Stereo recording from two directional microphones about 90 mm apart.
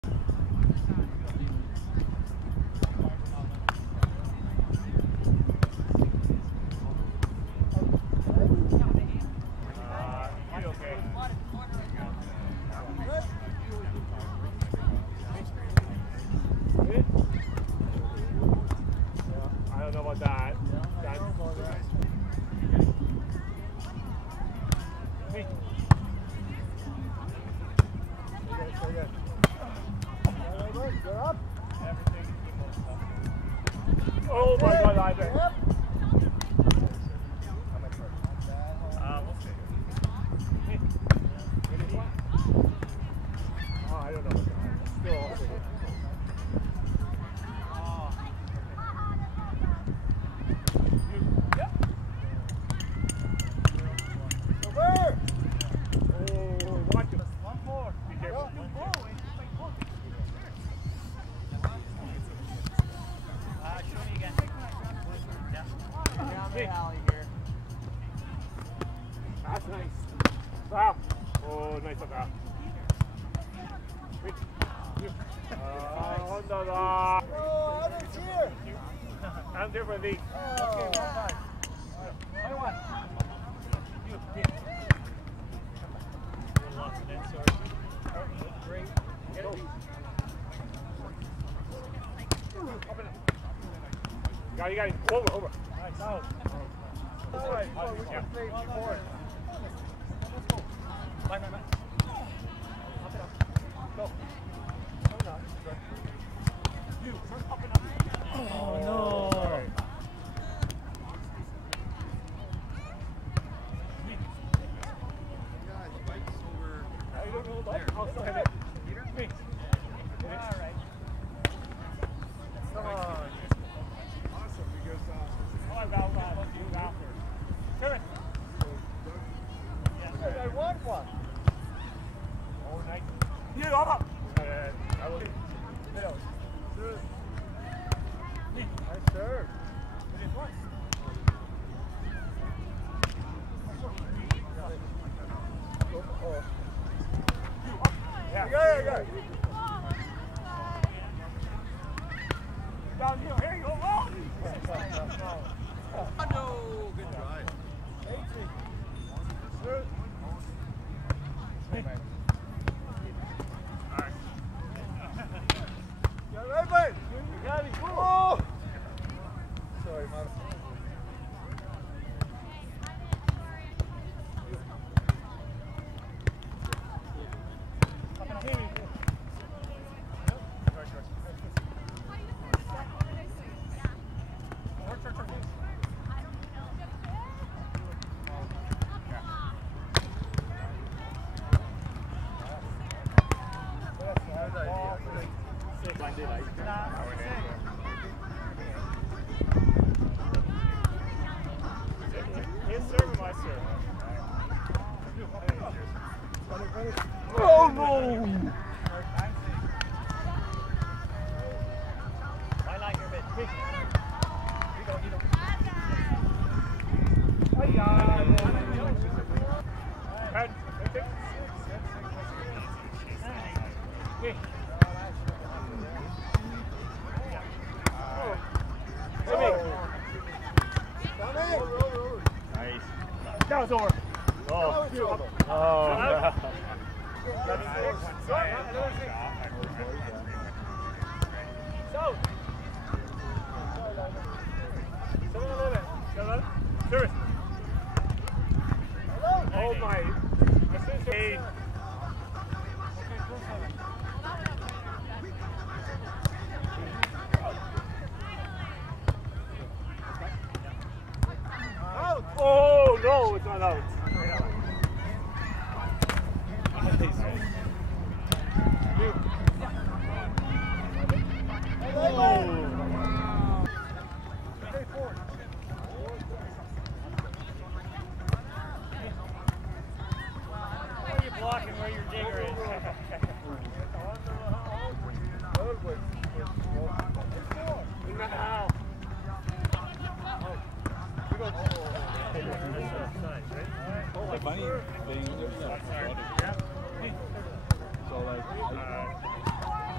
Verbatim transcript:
Oh my God, I bet. Yep. Uh, we'll see. Oh, I don't know. Still all over. Yep. Over. Oh, watch it. One more. Be careful. Down the alley here. That's nice. Stop. Oh, nice look out. Oh, no, no. Oh, others here. I'm there for these. Oh. Okay, one time. Only one. You, yeah. Lots of that sort. Great. Get it. Open it. Got it, you got it. Over, over. Nice, out. All right. Oh, we can play forward. Let's go. Bye, bye, bye. Up and up. Go. No, no. You, first up and up. Oh, no. All right. I don't know about it. I'll still hit it. Peter? Me. All right. Come on. Awesome, because uh, oh, Val, Val, you Val first. Come in. Yes, I want one. Oh, nice. You, I'm up. Uh, I will. No. Sir. Nice serve. It is one. Oh. Yeah, yeah, yeah. Down here, here you go. Oh, no, good drive. eighty. Good. Hey, man. All right. You all right, man? You got it. Oh! Sorry, man. Oh no! Why not your bit? Here you go, you go. Oh yeah! Head, that's it. Okay. Nice. That was over. Oh. Oh. No. So. seven eleven. seven Service. Oh my. Eight. Oh no, it's not out. Blocking where your digger is. The funny thing is that so like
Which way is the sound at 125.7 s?
50° left (ahead or behind).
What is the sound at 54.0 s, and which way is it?
Honk, 25° right (ahead or behind).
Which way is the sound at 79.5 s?
20° right (ahead or behind).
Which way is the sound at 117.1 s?
30° left (ahead or behind).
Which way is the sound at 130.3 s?
10° right (ahead or behind).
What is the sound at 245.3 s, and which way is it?
Speech, 5° left (ahead or behind).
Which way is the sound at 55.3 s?
25° right (ahead or behind).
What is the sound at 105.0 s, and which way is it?
Basketball bounce, 5° left (ahead or behind).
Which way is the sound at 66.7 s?
40° left (ahead or behind).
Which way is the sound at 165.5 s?
15° left (ahead or behind).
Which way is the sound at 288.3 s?
25° left (ahead or behind).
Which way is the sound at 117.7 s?
20° left (ahead or behind).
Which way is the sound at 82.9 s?
40° left (ahead or behind).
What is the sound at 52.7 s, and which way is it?
Run, 25° right (ahead or behind).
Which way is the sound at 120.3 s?
40° left (ahead or behind).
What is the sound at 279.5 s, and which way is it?
Basketball bounce, 35° left (ahead or behind).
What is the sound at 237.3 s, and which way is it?
Speech, 50° left (ahead or behind).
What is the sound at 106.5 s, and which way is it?
Basketball bounce, 25° left (ahead or behind).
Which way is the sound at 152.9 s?
40° left (ahead or behind).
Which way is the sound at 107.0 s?
40° left (ahead or behind).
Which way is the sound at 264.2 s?
30° left (ahead or behind).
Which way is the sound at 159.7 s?
25° right (ahead or behind).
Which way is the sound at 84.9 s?
15° right (ahead or behind).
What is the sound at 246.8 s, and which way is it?
Speech, 30° right (ahead or behind).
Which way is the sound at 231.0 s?
35° left (ahead or behind).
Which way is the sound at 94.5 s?
5° right (ahead or behind).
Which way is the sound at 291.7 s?
50° left (ahead or behind).